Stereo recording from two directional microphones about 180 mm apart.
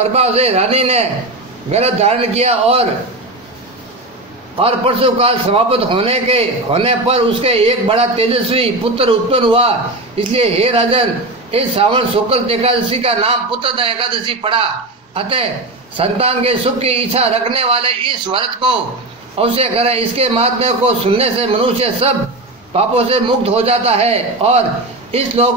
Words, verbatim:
दरबार से रानी ने गर्भ धारण किया और और परसों काल समाप्त होने के होने पर उसके एक बड़ा तेजस्वी पुत्र उत्पन्न हुआ। इसलिए हे राजन, इस श्रावण शुक्ल एकादशी का नाम पुत्रदा एकादशी पड़ा। अतः संतान के सुख की इच्छा रखने वाले इस व्रत को अवश्य करें। इसके महात्म्य को सुनने से मनुष्य सब पापों से मुक्त हो जाता है और इस लोक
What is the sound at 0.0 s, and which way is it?
A man's voice, 35° right (ahead or behind).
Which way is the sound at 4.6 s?
30° right (ahead or behind).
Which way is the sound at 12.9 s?
35° right (ahead or behind).